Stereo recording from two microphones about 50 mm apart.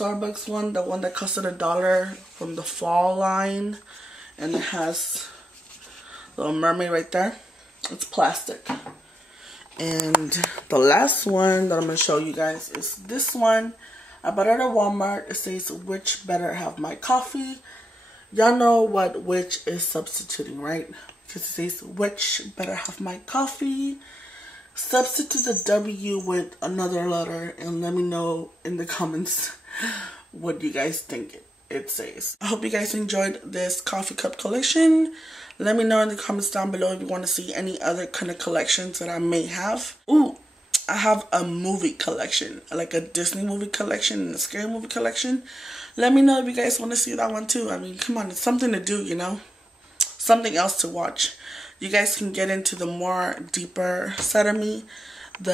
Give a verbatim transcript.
Starbucks one, the one that costed a dollar from the fall line, and it has a little mermaid right there. It's plastic. And the last one that I'm going to show you guys is this one. I bought it at Walmart. It says, which better have my coffee? Y'all know what which is substituting, right? Because it says, which better have my coffee? Substitute the W with another letter and let me know in the comments what you guys think it, it says. I hope you guys enjoyed this coffee cup collection. Let me know in the comments down below if you want to see any other kind of collections that I may have. Ooh, I have a movie collection, like a Disney movie collection and a scary movie collection. Let me know if you guys want to see that one too. I mean, come on, it's something to do, you know? Something else to watch. You guys can get into the more deeper side of me.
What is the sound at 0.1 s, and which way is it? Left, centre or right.
Speech, centre.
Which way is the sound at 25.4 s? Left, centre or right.
Left.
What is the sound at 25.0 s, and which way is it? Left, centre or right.
Speech, centre.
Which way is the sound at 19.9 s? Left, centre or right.
Left.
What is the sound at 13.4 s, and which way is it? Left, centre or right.
Speech, left.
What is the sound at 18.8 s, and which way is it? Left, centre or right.
Speech, centre.